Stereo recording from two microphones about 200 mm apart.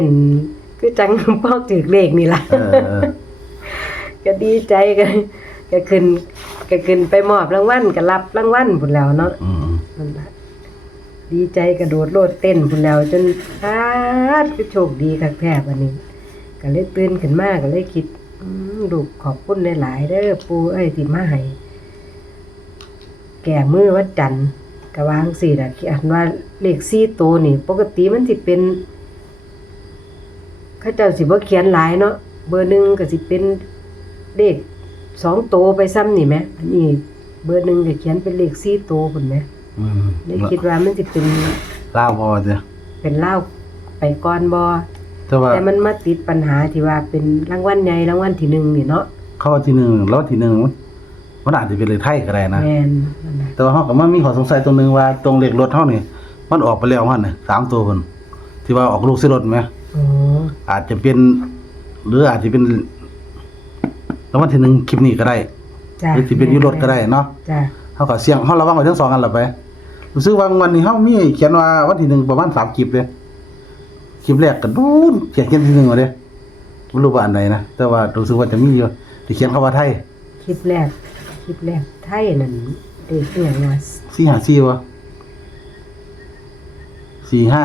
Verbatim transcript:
อืมคือจังเป้าถือเลขนี่ล่ะเออก็ดีใจกันก็ขึ้นก็ขึ้นไปมอบรางวัลก็รับรางวัลพุ่นแล้วเนาะอืมนั่นล่ะดีใจกระโดดโลดเต้นพุ่นแล้วจนพาดคือโชคดีคักแท้บัดนี้ก็เลยตื่นขึ้นมาก็เลยคิดอือลูกขอบคุณหลายๆเด้อปู่เอ้ยที่มาให้แก่มื้อวันจันทร์ก็วางสี่ล่ะคิดว่าเลขสี่ตัวนี่ปกติมันสิเป็นเขาเจ้าสิบ่เขียนหลายเนาะเบอร์หนึ่งก็สิเป็นเลขสองตัวไปซ้ำนี่แหมอันนี้เบอร์หนึ่งก็เขียนเป็นเลขสี่ตัวพุ่นแหมอืมเลยคิดว่ามันสิเป็นลาวบ่จ้ะเป็นลาวไปก่อนบ่แต่มันมาติดปัญหาที่ว่าเป็นรางวัลใหญ่รางวัลที่หนึ่งนี่เนาะเข้าที่หนึ่งแล้วที่หนึ่งมันอาจจะเป็นเลขไทยก็ได้นะแม่นแต่ว่าเฮาก็มามีข้อสงสัยตรงนึงว่าตรงเลขรถเฮานี่มันออกไปแล้วหั่นน่ะสามตัวพุ่นที่ว่าออกลูกซื้อรถมั้ยอ๋ออาจจะเป็นหรืออาจจะเป็นรางวัลที่หนึ่งคลิปนี้ก็ได้จ้ะหรือสิเป็นอยู่รถก็ได้เนาะจ้ะเฮาก็เสี่ยงเฮาระวังไว้ทั้งสองอันล่ะไปรู้สึกว่าวันนี้เฮามีเขียนว่าวันที่หนึ่งประมาณสามคลิปเลยคลิปแรกก็ดูนเขียนที่หนึ่งว่าเด้บ่รู้ว่าอันใดนะแต่ว่ารู้สึกว่าจะมีอยู่ที่เขียนคำว่าไทยคลิปแรกคลิปแรกไทยนั่นเลขอีหยังวะสี่ห้าสี่บ่สี่ห้า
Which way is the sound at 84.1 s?
20° left (ahead or behind).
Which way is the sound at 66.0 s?
5° left (ahead or behind).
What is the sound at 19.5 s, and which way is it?
Speech, 5° left (ahead or behind).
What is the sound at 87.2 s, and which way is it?
Speech, 20° left (ahead or behind).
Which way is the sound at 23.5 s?
5° left (ahead or behind).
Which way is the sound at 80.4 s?
5° left (ahead or behind).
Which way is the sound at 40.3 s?
5° left (ahead or behind).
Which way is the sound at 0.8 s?
5° left (ahead or behind).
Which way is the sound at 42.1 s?
5° left (ahead or behind).